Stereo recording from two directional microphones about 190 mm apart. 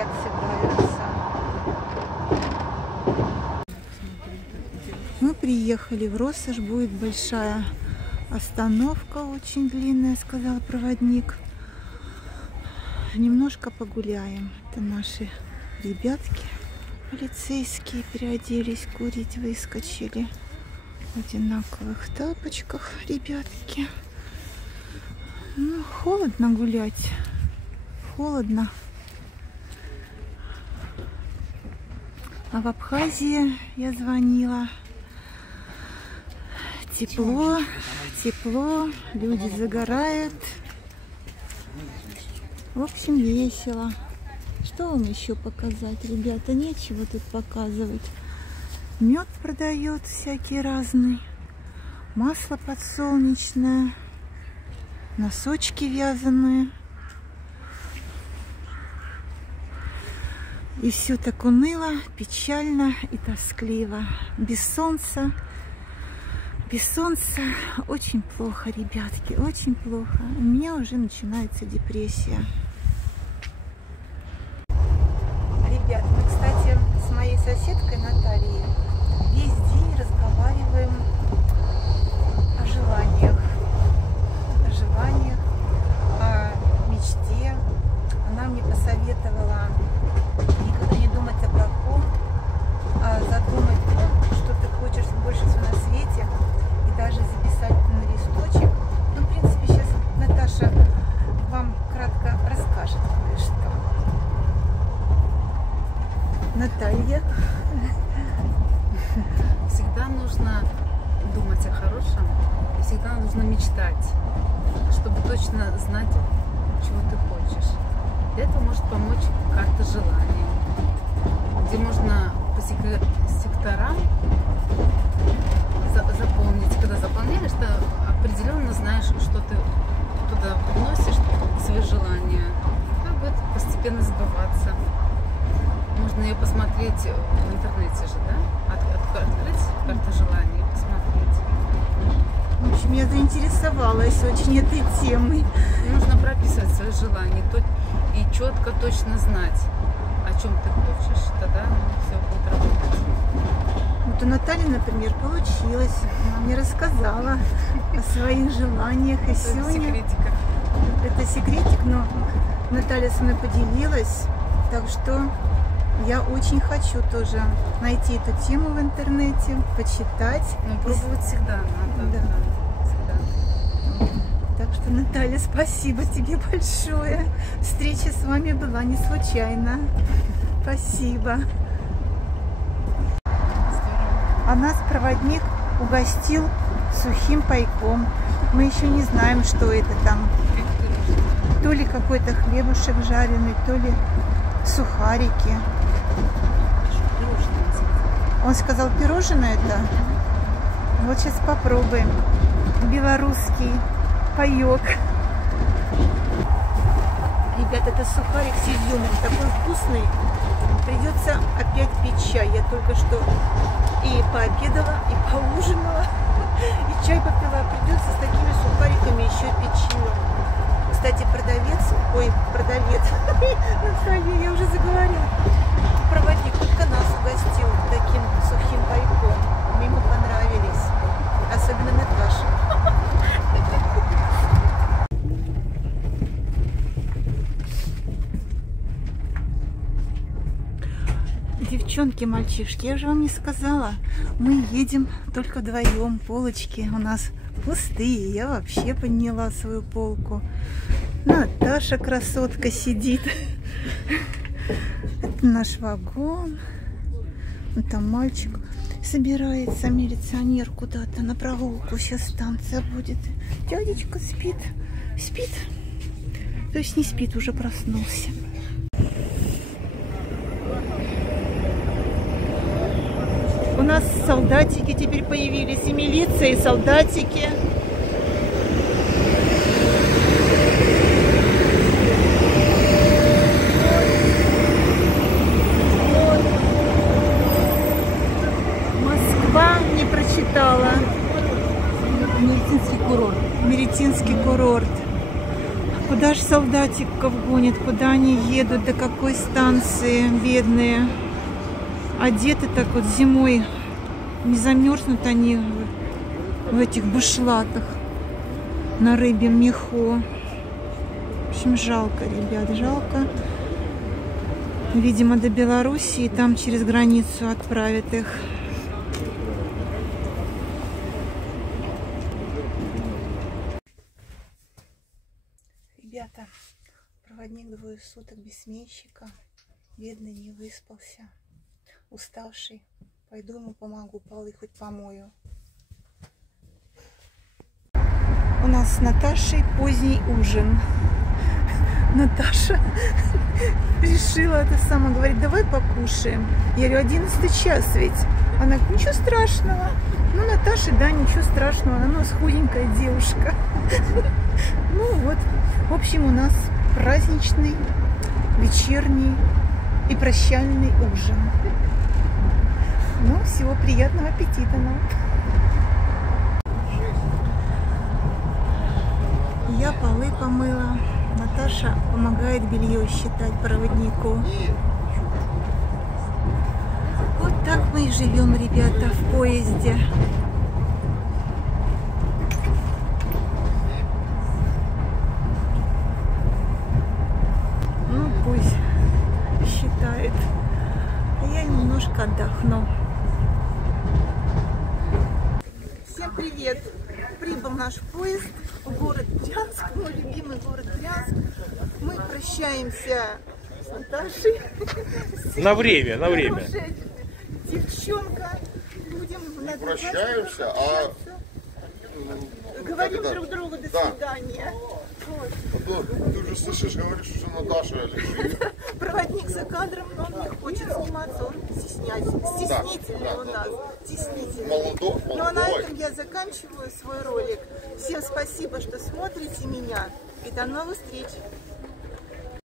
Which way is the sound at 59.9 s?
10° left (ahead or behind).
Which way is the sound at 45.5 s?
35° left (ahead or behind).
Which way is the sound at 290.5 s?
10° left (ahead or behind).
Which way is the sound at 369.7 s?
5° right (ahead or behind).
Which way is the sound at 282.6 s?
45° left (ahead or behind).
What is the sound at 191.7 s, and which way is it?
Speech, 10° left (ahead or behind).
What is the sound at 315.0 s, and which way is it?
Speech, 5° right (ahead or behind).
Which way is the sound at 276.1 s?
5° right (ahead or behind).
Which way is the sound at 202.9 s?
10° left (ahead or behind).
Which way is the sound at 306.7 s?
Centre (ahead or behind).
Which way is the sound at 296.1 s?
5° right (ahead or behind).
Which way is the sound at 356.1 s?
10° left (ahead or behind).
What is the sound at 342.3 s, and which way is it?
Speech, centre (ahead or behind).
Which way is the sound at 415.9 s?
50° right (ahead or behind).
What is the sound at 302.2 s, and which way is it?
Speech, 5° right (ahead or behind).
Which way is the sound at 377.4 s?
5° right (ahead or behind).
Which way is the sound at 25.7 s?
5° left (ahead or behind).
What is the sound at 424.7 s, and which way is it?
Speech, 50° right (ahead or behind).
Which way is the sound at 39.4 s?
5° left (ahead or behind).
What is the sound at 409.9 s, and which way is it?
Speech, 45° right (ahead or behind).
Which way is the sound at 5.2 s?
Centre (ahead or behind).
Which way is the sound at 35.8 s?
5° left (ahead or behind).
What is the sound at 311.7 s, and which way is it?
Speech, centre (ahead or behind).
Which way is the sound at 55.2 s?
5° left (ahead or behind).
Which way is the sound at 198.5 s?
15° left (ahead or behind).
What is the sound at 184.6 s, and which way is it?
Speech, 10° left (ahead or behind).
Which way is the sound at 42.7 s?
15° left (ahead or behind).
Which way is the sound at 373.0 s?
5° right (ahead or behind).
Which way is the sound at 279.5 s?
50° left (ahead or behind).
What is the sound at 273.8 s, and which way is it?
Speech, 5° right (ahead or behind).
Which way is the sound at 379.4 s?
5° right (ahead or behind).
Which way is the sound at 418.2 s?
10° left (ahead or behind).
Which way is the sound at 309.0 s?
5° left (ahead or behind).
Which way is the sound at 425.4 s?
15° left (ahead or behind).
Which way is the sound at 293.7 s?
5° left (ahead or behind).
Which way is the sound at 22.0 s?
Centre (ahead or behind).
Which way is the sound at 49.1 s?
10° left (ahead or behind).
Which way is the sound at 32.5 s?
5° left (ahead or behind).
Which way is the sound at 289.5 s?
10° left (ahead or behind).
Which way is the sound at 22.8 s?
Centre (ahead or behind).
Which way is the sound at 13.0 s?
5° left (ahead or behind).